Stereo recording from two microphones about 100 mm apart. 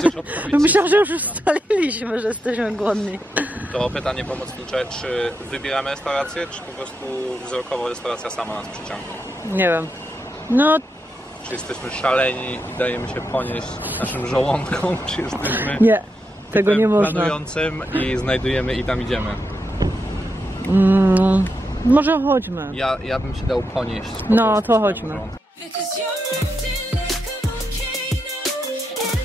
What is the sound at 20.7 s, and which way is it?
Mantra, 20° right (ahead or behind).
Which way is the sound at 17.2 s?
10° left (ahead or behind).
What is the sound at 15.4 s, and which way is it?
A man's voice, 20° right (ahead or behind).